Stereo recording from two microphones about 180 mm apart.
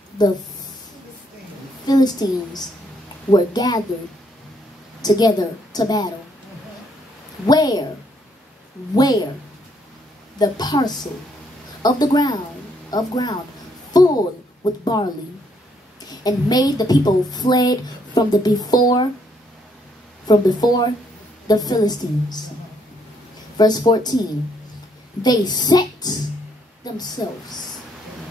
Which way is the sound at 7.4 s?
20° left (ahead or behind).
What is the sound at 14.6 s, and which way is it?
A woman's voice, 20° left (ahead or behind).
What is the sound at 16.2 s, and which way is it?
A woman's voice, 20° left (ahead or behind).